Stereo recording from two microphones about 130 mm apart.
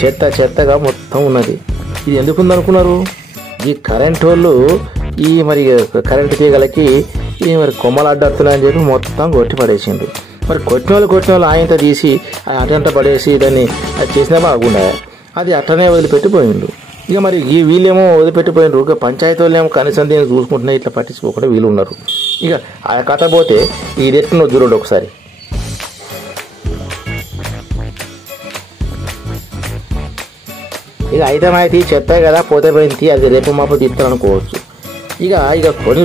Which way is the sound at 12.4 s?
40° right (ahead or behind).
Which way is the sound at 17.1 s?
35° right (ahead or behind).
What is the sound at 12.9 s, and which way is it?
Speech, 30° right (ahead or behind).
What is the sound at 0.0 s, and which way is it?
Speech, 40° right (ahead or behind).